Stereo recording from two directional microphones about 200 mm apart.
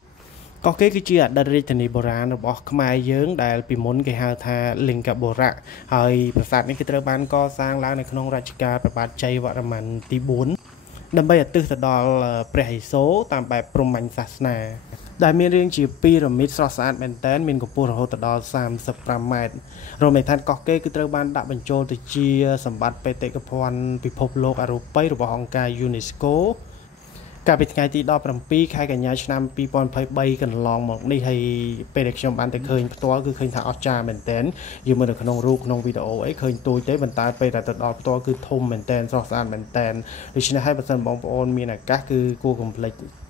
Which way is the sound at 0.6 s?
45° left (ahead or behind).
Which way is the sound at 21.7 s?
40° left (ahead or behind).